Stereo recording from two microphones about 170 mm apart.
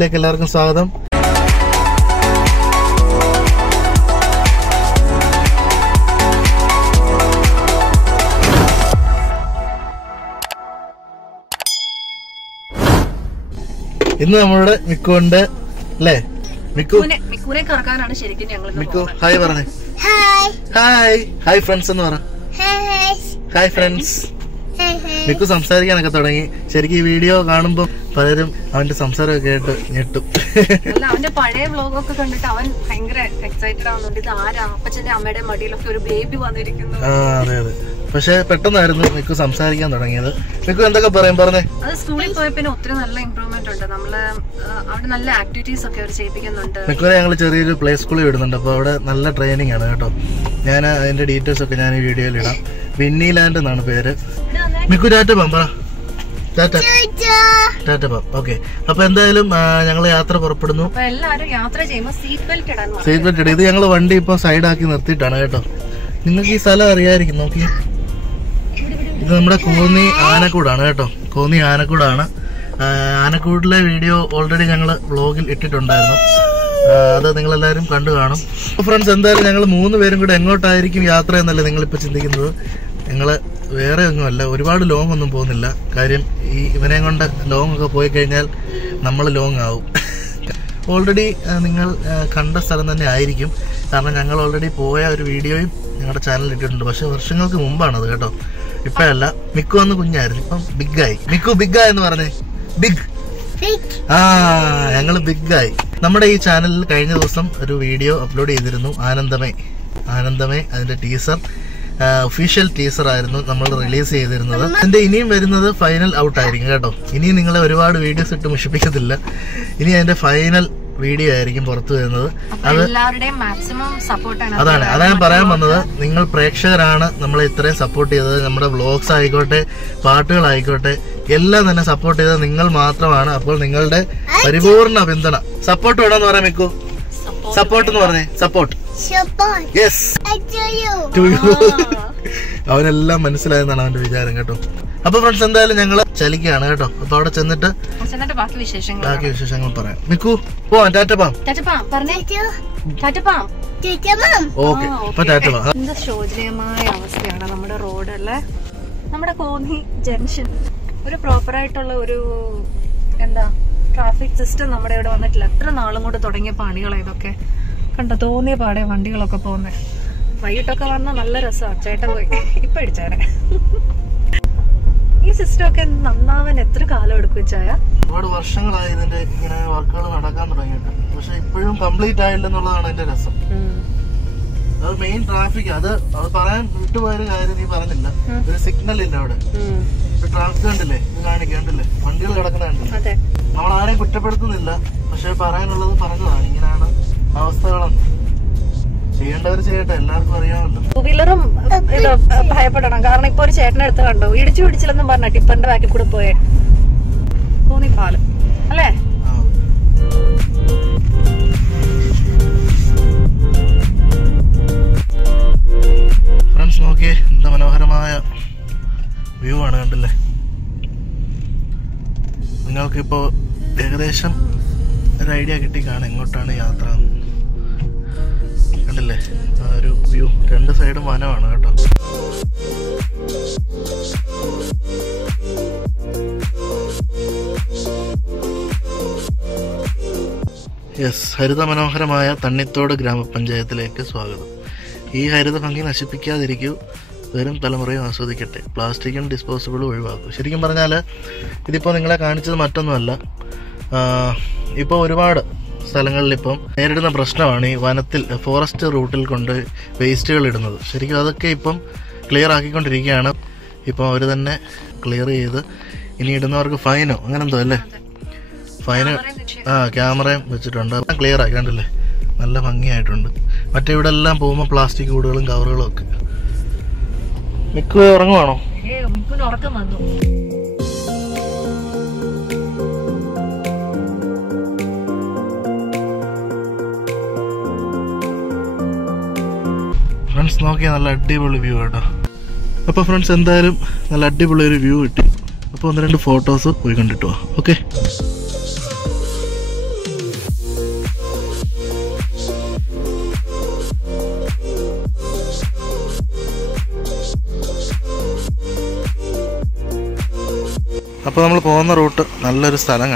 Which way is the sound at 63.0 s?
10° left (ahead or behind).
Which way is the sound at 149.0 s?
10° left (ahead or behind).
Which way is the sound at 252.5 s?
Centre (ahead or behind).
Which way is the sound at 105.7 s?
5° left (ahead or behind).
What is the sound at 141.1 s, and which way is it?
A man's voice, 10° left (ahead or behind).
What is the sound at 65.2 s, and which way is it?
Speech, centre (ahead or behind).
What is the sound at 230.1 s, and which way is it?
Speech, 10° right (ahead or behind).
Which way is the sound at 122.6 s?
5° left (ahead or behind).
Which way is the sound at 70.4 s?
10° left (ahead or behind).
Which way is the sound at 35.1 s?
20° right (ahead or behind).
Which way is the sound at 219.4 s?
5° left (ahead or behind).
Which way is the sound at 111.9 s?
10° left (ahead or behind).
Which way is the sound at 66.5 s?
20° left (ahead or behind).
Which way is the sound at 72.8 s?
10° left (ahead or behind).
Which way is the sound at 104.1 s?
15° left (ahead or behind).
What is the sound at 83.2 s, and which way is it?
Speech, 5° left (ahead or behind).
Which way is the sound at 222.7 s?
10° left (ahead or behind).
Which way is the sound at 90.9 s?
10° left (ahead or behind).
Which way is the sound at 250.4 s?
15° left (ahead or behind).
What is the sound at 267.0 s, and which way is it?
A man's voice, 15° right (ahead or behind).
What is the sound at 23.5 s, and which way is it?
Speech, 15° left (ahead or behind).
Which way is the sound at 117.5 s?
5° left (ahead or behind).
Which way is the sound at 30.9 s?
20° right (ahead or behind).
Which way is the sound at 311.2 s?
5° left (ahead or behind).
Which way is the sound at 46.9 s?
15° left (ahead or behind).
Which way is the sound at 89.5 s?
10° left (ahead or behind).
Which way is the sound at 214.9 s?
Centre (ahead or behind).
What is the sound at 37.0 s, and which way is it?
Speech, 15° left (ahead or behind).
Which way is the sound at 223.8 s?
10° left (ahead or behind).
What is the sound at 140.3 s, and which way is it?
Child singing, 5° right (ahead or behind).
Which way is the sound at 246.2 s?
5° right (ahead or behind).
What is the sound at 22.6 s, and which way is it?
Child singing, 15° right (ahead or behind).